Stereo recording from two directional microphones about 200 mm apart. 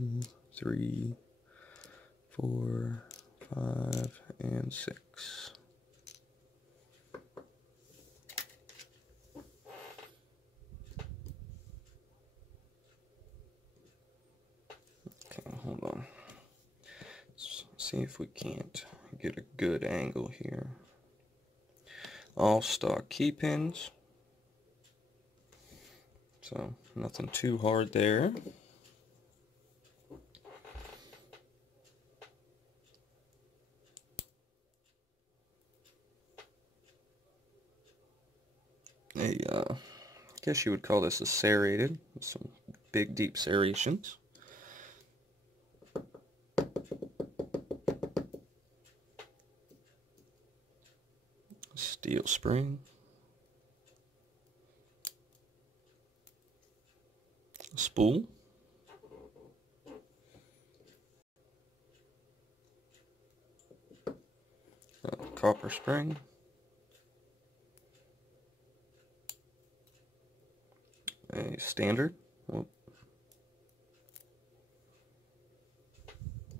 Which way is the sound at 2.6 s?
5° left (ahead or behind).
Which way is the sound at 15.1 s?
10° right (ahead or behind).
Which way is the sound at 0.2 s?
5° left (ahead or behind).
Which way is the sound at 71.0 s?
10° right (ahead or behind).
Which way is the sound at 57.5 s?
35° right (ahead or behind).